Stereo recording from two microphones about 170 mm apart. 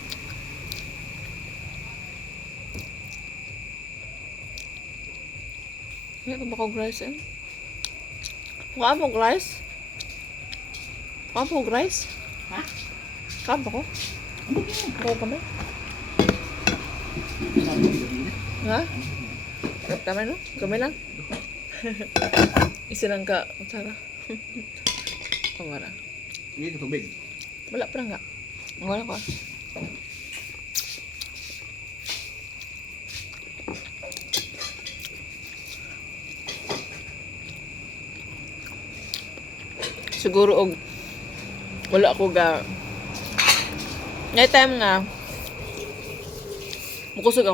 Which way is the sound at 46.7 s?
Centre (ahead or behind).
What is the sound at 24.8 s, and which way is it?
Dishes, 45° right (ahead or behind).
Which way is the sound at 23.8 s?
10° right (ahead or behind).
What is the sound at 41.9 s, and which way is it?
Speech, centre (ahead or behind).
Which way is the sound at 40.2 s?
Centre (ahead or behind).